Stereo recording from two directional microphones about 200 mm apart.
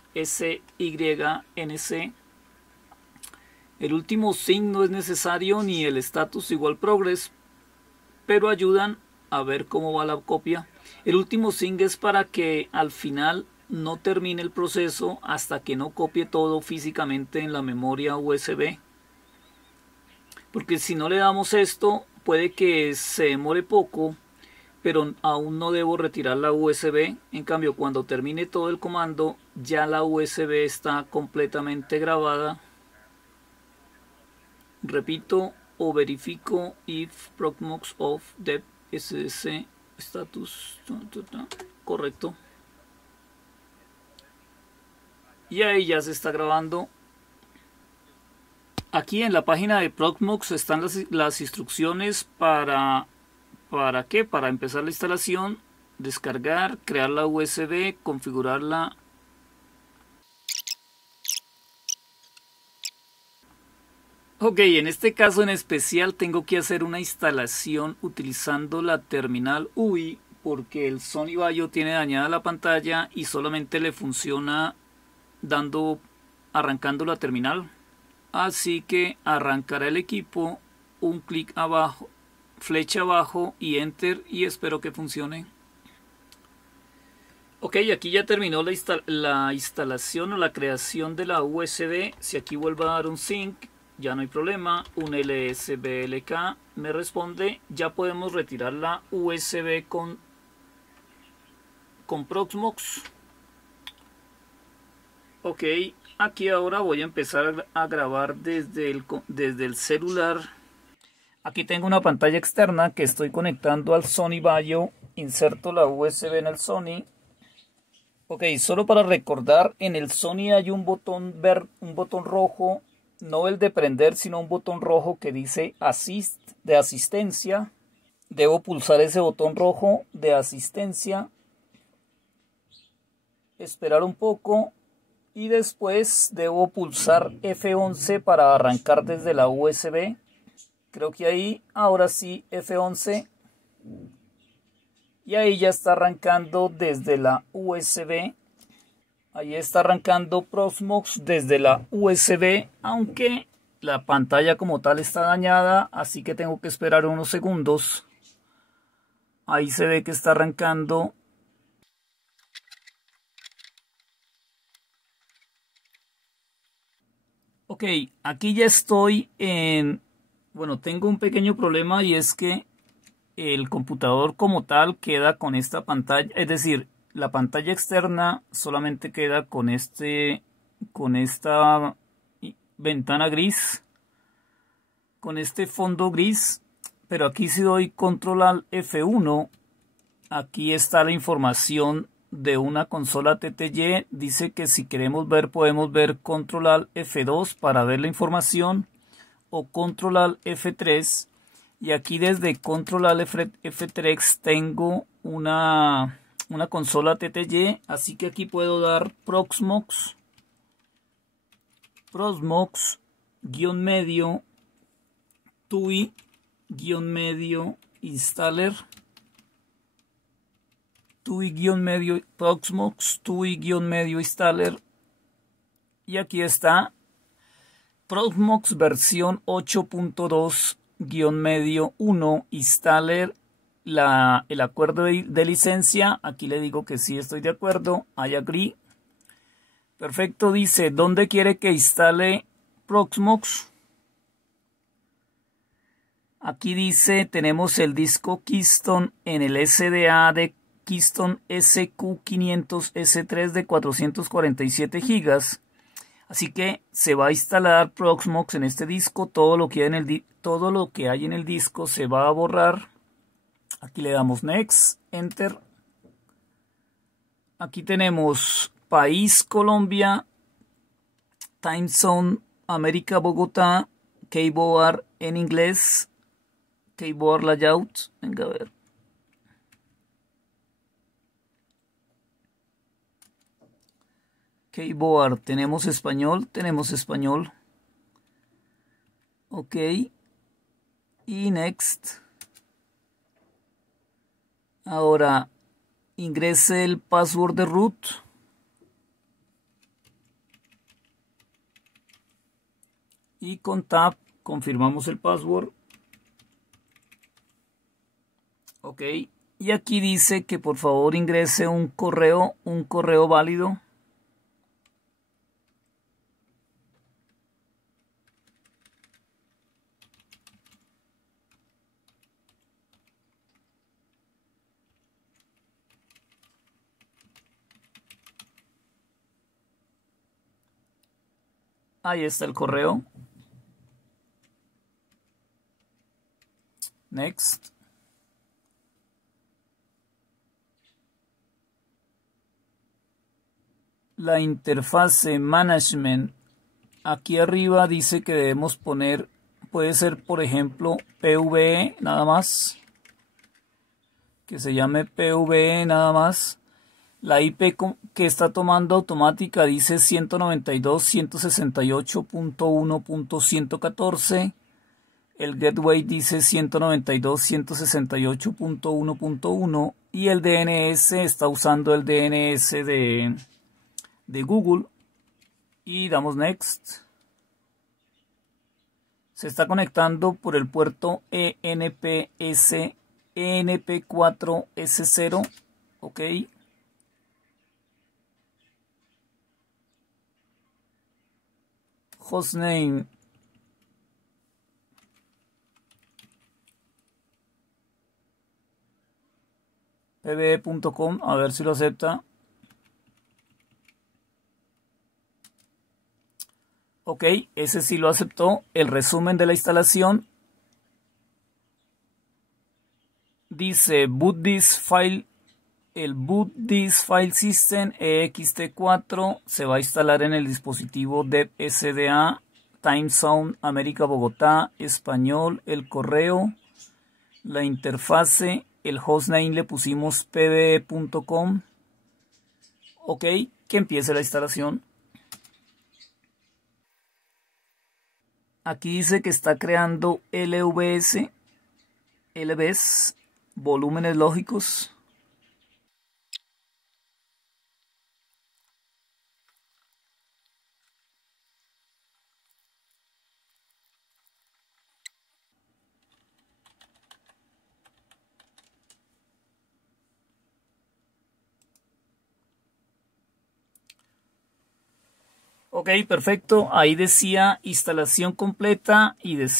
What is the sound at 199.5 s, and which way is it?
Speech, 10° left (ahead or behind).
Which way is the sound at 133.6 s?
10° left (ahead or behind).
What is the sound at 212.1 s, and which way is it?
Speech, 15° left (ahead or behind).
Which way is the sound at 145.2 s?
10° left (ahead or behind).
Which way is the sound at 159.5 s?
10° right (ahead or behind).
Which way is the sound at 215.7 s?
30° left (ahead or behind).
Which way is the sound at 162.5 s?
Centre (ahead or behind).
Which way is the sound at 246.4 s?
5° left (ahead or behind).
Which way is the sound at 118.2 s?
5° left (ahead or behind).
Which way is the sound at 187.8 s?
10° left (ahead or behind).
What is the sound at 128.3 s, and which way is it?
Speech, 5° right (ahead or behind).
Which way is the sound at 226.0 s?
10° left (ahead or behind).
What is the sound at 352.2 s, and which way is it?
Speech, 20° left (ahead or behind).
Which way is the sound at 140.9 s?
10° left (ahead or behind).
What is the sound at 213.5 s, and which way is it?
Speech, 25° left (ahead or behind).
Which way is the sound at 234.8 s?
10° left (ahead or behind).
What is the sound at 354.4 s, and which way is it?
Speech, 20° left (ahead or behind).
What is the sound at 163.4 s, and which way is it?
Camera, centre (ahead or behind).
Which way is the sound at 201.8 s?
10° left (ahead or behind).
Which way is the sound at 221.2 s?
15° left (ahead or behind).